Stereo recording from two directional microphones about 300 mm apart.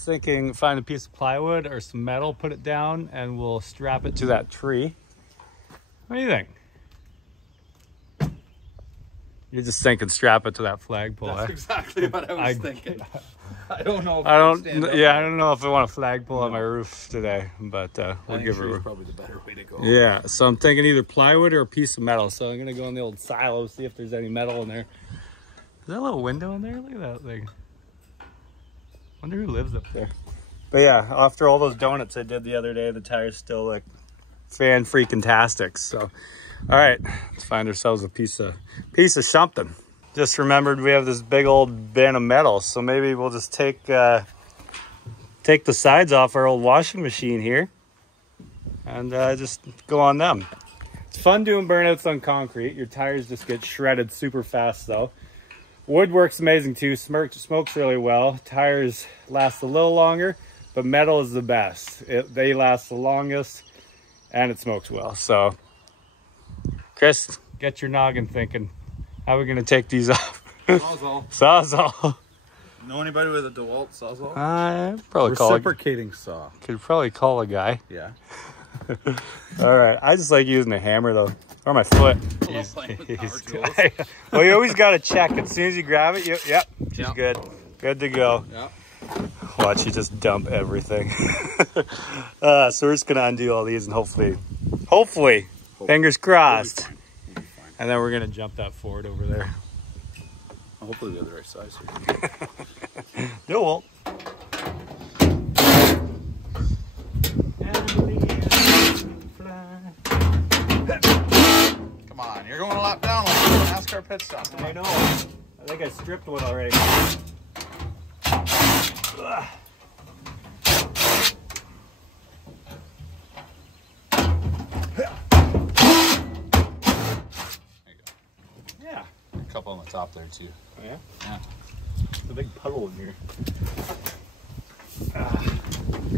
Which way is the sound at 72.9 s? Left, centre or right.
Right.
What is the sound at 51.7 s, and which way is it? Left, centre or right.
Speech, centre.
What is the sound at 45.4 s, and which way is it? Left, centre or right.
Speech, centre.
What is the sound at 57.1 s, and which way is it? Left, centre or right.
Speech, right.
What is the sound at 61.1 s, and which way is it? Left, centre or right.
Speech, centre.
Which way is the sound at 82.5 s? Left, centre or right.
Centre.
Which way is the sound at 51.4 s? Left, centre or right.
Right.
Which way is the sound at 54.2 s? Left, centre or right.
Right.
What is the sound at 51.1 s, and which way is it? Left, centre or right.
Speech, centre.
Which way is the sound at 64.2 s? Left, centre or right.
Centre.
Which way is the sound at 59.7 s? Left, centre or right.
Right.